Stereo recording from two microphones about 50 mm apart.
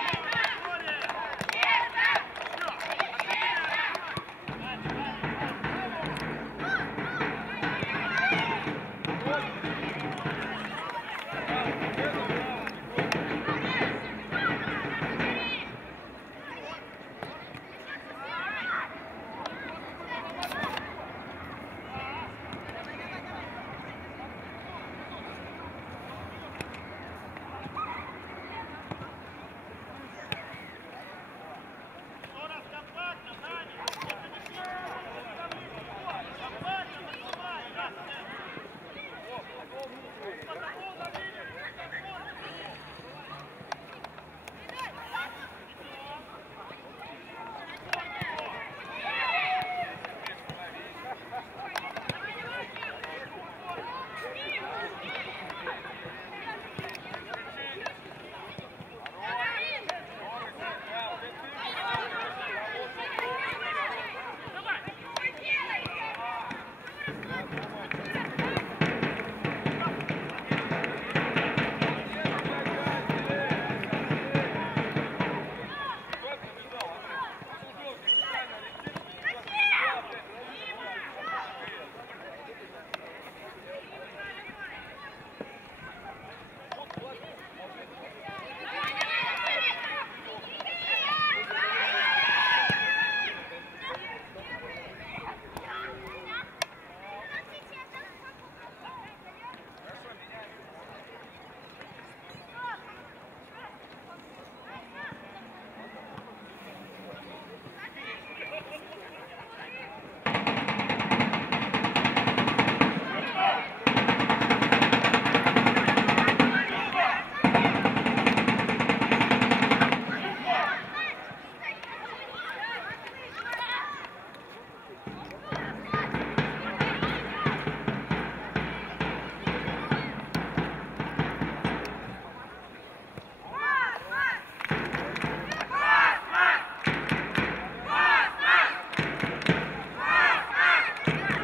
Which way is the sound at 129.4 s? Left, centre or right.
Centre.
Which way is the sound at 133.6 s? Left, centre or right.
Centre.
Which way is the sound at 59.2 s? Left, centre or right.
Centre.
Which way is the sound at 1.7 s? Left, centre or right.
Left.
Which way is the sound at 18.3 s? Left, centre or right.
Centre.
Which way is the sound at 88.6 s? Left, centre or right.
Left.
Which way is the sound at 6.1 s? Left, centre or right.
Centre.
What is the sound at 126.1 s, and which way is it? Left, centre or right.
Honk, centre.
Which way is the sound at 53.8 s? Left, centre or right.
Right.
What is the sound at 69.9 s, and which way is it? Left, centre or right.
Run, centre.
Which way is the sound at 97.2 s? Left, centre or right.
Centre.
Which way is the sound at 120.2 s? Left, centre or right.
Left.